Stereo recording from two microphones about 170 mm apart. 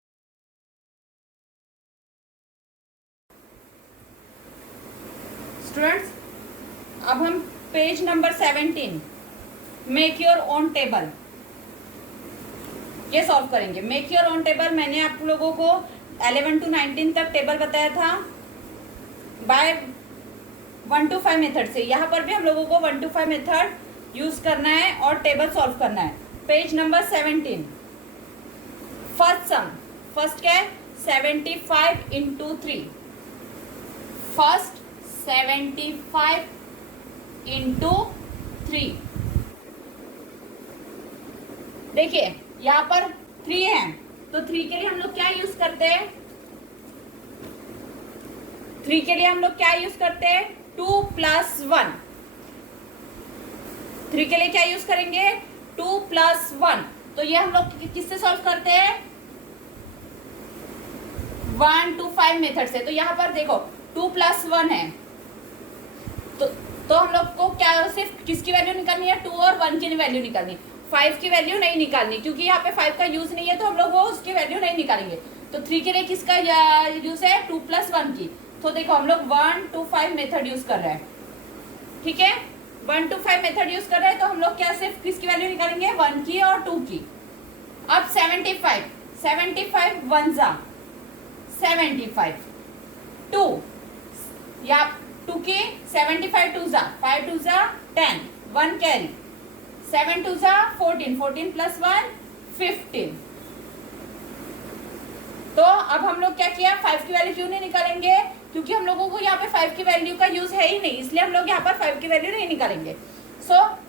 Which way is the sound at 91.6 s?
40° right (ahead or behind).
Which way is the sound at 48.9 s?
40° right (ahead or behind).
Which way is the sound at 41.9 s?
40° right (ahead or behind).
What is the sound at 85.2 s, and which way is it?
A woman's voice, 35° right (ahead or behind).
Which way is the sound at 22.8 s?
45° right (ahead or behind).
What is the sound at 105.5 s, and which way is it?
A woman's voice, 35° right (ahead or behind).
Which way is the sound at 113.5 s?
25° right (ahead or behind).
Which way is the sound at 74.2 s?
35° right (ahead or behind).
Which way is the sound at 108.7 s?
30° right (ahead or behind).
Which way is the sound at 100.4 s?
35° right (ahead or behind).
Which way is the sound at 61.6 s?
25° right (ahead or behind).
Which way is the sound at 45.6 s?
45° right (ahead or behind).